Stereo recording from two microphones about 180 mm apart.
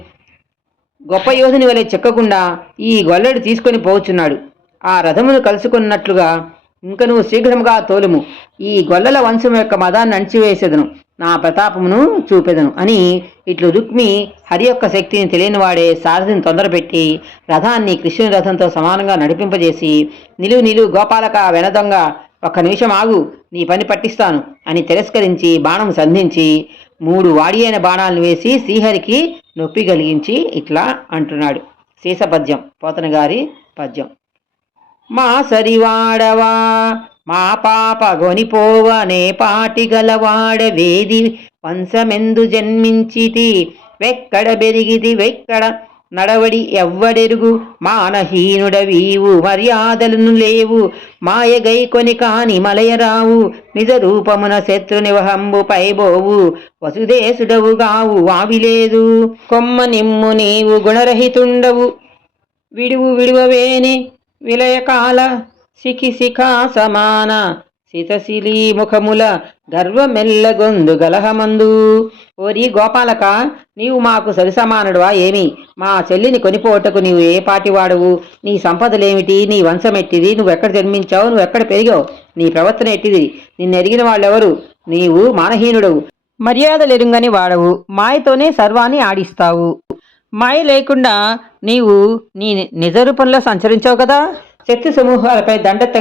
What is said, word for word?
గొప్ప యోధుని వలె చెక్కకుండా ఈ గొల్లడు తీసుకొని పోవచ్చున్నాడు. ఆ రథమును కలుసుకున్నట్లుగా ఇంక నువ్వు శీఘ్రముగా తోలుము, ఈ గొల్లల వంశం యొక్క మదాన్ని అణిచివేసేదను, నా ప్రతాపమును చూపెదను అని ఇట్లు రుక్మి హరి యొక్క శక్తిని తెలియని వాడే సారథిని తొందరపెట్టి రథాన్ని కృష్ణుని రథంతో సమానంగా నడిపింపజేసి, నిలువు నిలువు గోపాలక వెనదొంగ, ఒక్క నిమిషం ఆగు, నీ పని పట్టిస్తాను అని తిరస్కరించి బాణం సంధించి మూడు వాడి అయిన బాణాలను వేసి శ్రీహరికి నొప్పి కలిగించి ఇట్లా అంటున్నాడు. శేషపద్యం, పోతన గారి పద్యం. మా సరివాడవా మా పాప గొనిపోవ నే పాటి గలవాడ వేది వంశమెందు జన్మించితి, వెక్కడ బెరిగిది వెక్కడ నడవడి ఎవ్వడెరుగు, మానహీనుడవీవు మర్యాదలను లేవు, మాయగై కొని కాని మలయరావు, నిజ రూపమున శత్రు నివహంబు పైబోవు, వసుదేశుడవుగావు వావిలేదు, కొమ్మ నిమ్ము నీవు గుణరహితుండవు, విడువు విడువవేనే విలయకాల శిఖి శిఖా సమాన, శితశిలీ ముఖముల గర్వమెల్లగొందు గలహమందు. ఓరి గోపాలక, నీవు మాకు సరిసమానుడువా ఏమి? మా చెల్లిని కొనిపోటకు నీవు ఏ పాటివాడవు? నీ సంపదలేమిటి? నీ వంశమెట్టిది? నువ్వెక్కడ జన్మించావు? నువ్వెక్కడ పెరిగావు? నీ ప్రవర్తన ఎట్టిది? నిన్నెరిగిన వాళ్ళెవరు? నీవు మానహీనుడవు, మర్యాదలెరుంగని వాడవు, మాయతోనే సర్వాన్ని ఆడిస్తావు. మాయ లేకుండా నీవు నీ నిజరూపంలో సంచరించావు కదా. శక్తి సమూహాలపై దండెత్త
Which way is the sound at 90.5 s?
10° left (ahead or behind).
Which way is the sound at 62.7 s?
15° right (ahead or behind).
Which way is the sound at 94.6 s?
15° right (ahead or behind).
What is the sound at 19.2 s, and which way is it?
Speech, 20° right (ahead or behind).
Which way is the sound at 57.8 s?
10° right (ahead or behind).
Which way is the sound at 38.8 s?
15° right (ahead or behind).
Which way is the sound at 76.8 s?
15° right (ahead or behind).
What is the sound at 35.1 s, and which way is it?
Speech, 10° right (ahead or behind).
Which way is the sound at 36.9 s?
10° right (ahead or behind).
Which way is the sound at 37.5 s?
10° right (ahead or behind).